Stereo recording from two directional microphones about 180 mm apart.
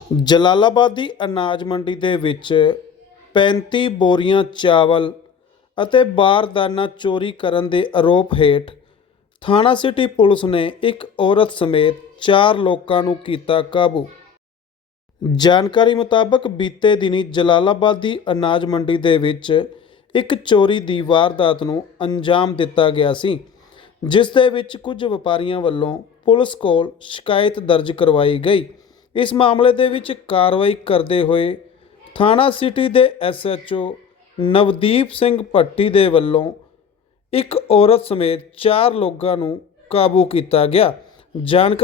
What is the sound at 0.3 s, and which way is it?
Speech, 25° left (ahead or behind).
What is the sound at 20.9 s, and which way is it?
Speech, 25° left (ahead or behind).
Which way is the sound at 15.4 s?
25° left (ahead or behind).